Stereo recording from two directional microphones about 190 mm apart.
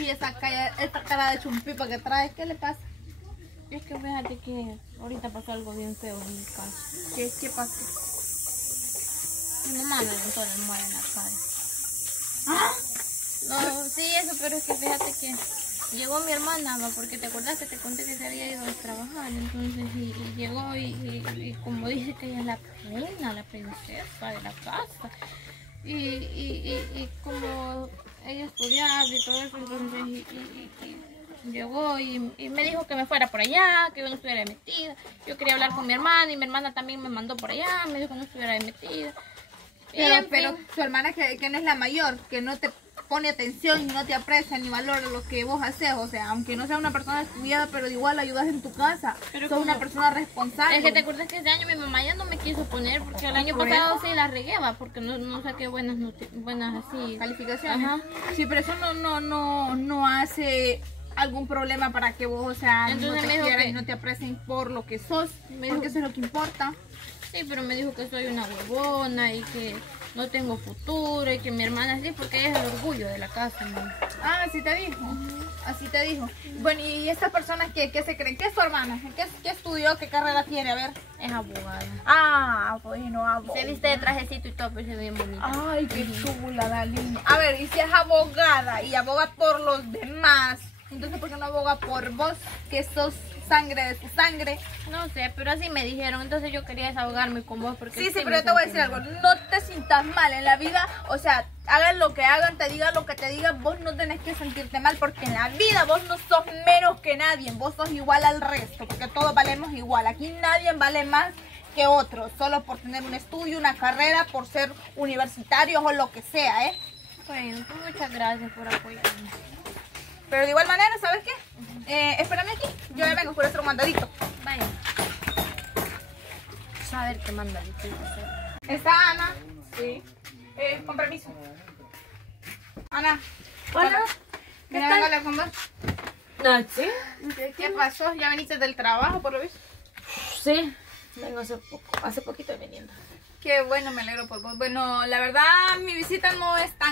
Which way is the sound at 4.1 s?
20° right (ahead or behind).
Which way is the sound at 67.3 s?
20° right (ahead or behind).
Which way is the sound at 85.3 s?
Centre (ahead or behind).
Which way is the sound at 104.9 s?
Centre (ahead or behind).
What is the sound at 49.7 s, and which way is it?
A woman's voice, 20° right (ahead or behind).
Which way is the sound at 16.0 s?
20° right (ahead or behind).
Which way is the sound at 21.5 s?
20° right (ahead or behind).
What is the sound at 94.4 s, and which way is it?
Speech, 5° right (ahead or behind).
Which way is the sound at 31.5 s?
20° right (ahead or behind).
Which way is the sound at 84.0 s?
10° right (ahead or behind).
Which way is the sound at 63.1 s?
20° right (ahead or behind).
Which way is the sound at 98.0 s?
5° left (ahead or behind).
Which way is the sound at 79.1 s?
Centre (ahead or behind).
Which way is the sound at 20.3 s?
25° right (ahead or behind).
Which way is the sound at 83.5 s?
10° right (ahead or behind).